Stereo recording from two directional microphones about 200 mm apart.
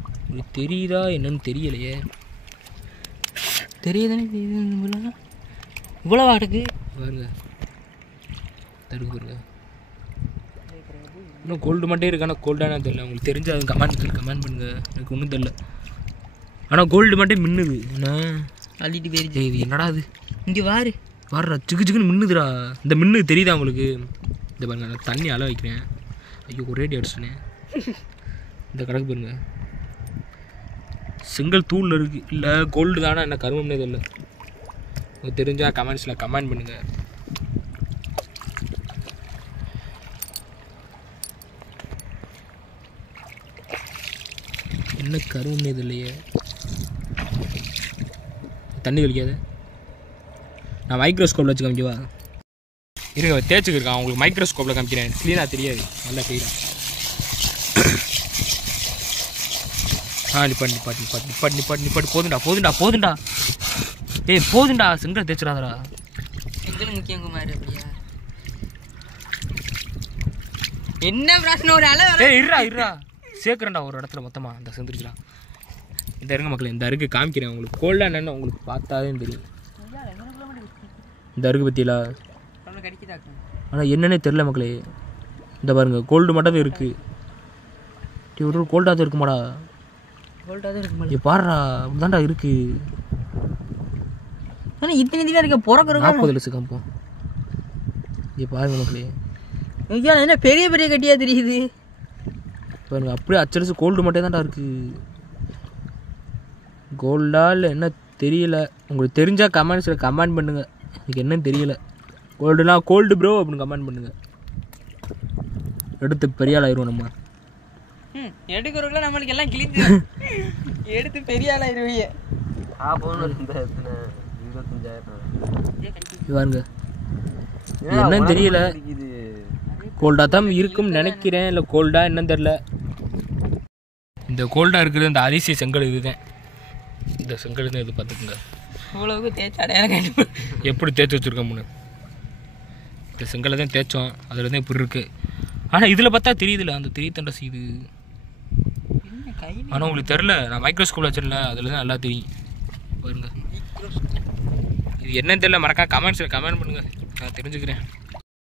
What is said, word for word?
உங்களுக்கு தெரியுதா என்னன்னு தெரியலையே. தெரியுதானே தெரியுது. இவ்வளோ வாடக்கு பாருங்க தருக்கு பாருங்க. இன்னும் கோல்டு மட்டும் இருக்கு. ஆனால் கோல்டானா தெரியல. உங்களுக்கு தெரிஞ்சு அது கமெண்ட் கமெண்ட் பண்ணுங்க. எனக்கு ஒன்றும் தெரில. ஆனால் கோல்டு மட்டும் மின்னுது. என்ன அள்ளிட்டு போயிருச்சு. இது என்னடா அது? இங்கே வாரு வாடுறா சிக்கு சிக்குன்னு மின்னுதுடா. இந்த மின்னு தெரியுதா உங்களுக்கு? இந்த பாருங்க நான் தண்ணி அள வைக்கிறேன். ஐயோ ஒரேடி அடிச்சுனேன். இந்த கணக்கு பாருங்க செங்கல் தூள் இருக்குது. இல்லை கோல்டு தானே என்ன கருமம்னே தெரியல. உங்களுக்கு தெரிஞ்சால் கமெண்ட்ஸில் கமெண்ட் பண்ணுங்கள். என்ன கருமம்னே தெரியலையே. தண்ணி வலிக்காது. நான் மைக்ரோஸ்கோப்பில் வச்சு காமிக்கவா? இருங்க தேய்ச்சிக்கிருக்கான். உங்களுக்கு மைக்ரோஸ்கோப்பில் காமிக்கிறேன். க்ளீனாக தெரியாது. நல்லா க்ளீனாக. ஆ நிப்பாட்டு நிப்பாட்டு நிப்பாட்டு நிப்பாட்டு நிப்பாட்டு நிப்பாட்டு போதுண்டா போதுண்டா போதுண்டா. ஏய் போதுண்டா செங்கல் தேய்ச்சிடாதடா. செங்கல் முக்கியம் குமார். அப்படியா என்ன பிரச்சனை? ஒரு அளவு ஏய் இருடா இருடா சேர்க்குறேன்டா ஒரு இடத்துல மொத்தமாக. அந்த செஞ்சிருச்சுடா. இந்த இருங்க மக்களே. இந்த அருக்கு காமிக்கிறேன் உங்களுக்கு. கோல்டாக என்னென்னு உங்களுக்கு பார்த்தாதே தெரியும். இந்த அருக்கு பற்றியில ஆனால் என்னன்னே தெரில மக்களே. இந்த பாருங்க கோல்டு மட்டும் தான் இருக்குது. ஒரு கோல்டாக தான் இருக்குமாடா? கோல்டாக தான் இருக்குமா? பாடுறா அப்படிதான்டா இருக்குது. ஆனால் இத்தனை தான் இருக்க பிறக்கிறோம். நாற்பது லட்சம் காமிப்போம். இங்கே பாருங்க மக்களே. ஐயா என்ன பெரிய பெரிய கட்டியாக தெரியுது பாருங்க. அப்படியே அச்சடிச்சு கோல்டு மட்டும் தான்டா இருக்குது. கோல்டா இல்லை என்ன தெரியல. உங்களுக்கு தெரிஞ்சால் கமெண்ட்ஸில் கமெண்ட் பண்ணுங்கள். எனக்கு என்னன்னு தெரியல. கோல்டுனா கோல்டு ப்ரோ அப்படின்னு கமெண்ட் பண்ணுங்கள். எடுத்து பெரிய ஆள் ஆயிடுவோம் நம்ம. ம் எடுக்கிறவங்கள நம்மளுக்கு எல்லாம் கிழிஞ்சு எடுத்து பெரிய ஆள் ஆயிடுவீங்க. ஆ போகணும். இருபத்தஞ்சாயிரம் பாருங்க. என்னன்னு தெரியல. கோல்டாக தான் இருக்குன்னு நினைக்கிறேன். இல்லை கோல்டா என்னன்னு தெரில. இந்த கோல்டாக இருக்கிறது இந்த அதிசய செங்கல் இதுதான். இந்த செங்கல் தான் இது பார்த்துக்குங்க. இவ்வளவுக்கு தேய்ச்சி அடையாளம் எப்படி தேய்ச்சி வச்சுருக்கோம்னு. இந்த செங்கலை தான் தேய்ச்சோம். அதில் தான் இப்படி இருக்குது. ஆனால் இதில் பார்த்தா தெரியுதுல்ல அந்த தெரிய தண்டை செய்யுது. ஆனால் உங்களுக்கு தெரில. நான் மைக்ரோஸ்கோப்பில் வச்சிடல. அதில் தான் நல்லா தெரியும் பாருங்க. இது என்னன்னு தெரியல. மறக்காம கமெண்ட்ஸில் கமெண்ட் பண்ணுங்கள். நான் தெரிஞ்சுக்கிறேன்.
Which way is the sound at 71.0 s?
45° left (ahead or behind).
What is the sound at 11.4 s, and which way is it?
A man's voice, 30° right (ahead or behind).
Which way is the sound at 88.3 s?
5° right (ahead or behind).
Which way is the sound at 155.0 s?
Centre (ahead or behind).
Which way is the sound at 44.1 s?
65° left (ahead or behind).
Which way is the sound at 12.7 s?
5° right (ahead or behind).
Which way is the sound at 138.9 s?
60° left (ahead or behind).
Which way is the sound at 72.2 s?
10° left (ahead or behind).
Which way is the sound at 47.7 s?
65° left (ahead or behind).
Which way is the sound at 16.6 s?
5° left (ahead or behind).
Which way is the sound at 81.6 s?
5° right (ahead or behind).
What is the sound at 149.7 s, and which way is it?
Speech, centre (ahead or behind).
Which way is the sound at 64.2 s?
5° left (ahead or behind).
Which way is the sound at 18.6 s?
45° left (ahead or behind).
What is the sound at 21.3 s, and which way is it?
Speech, centre (ahead or behind).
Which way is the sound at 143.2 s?
Centre (ahead or behind).